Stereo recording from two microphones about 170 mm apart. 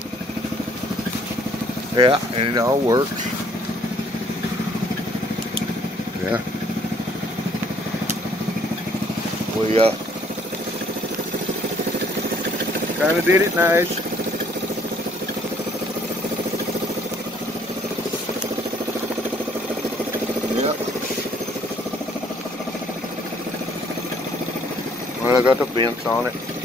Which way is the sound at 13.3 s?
15° right (ahead or behind).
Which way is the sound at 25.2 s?
5° right (ahead or behind).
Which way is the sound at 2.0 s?
30° right (ahead or behind).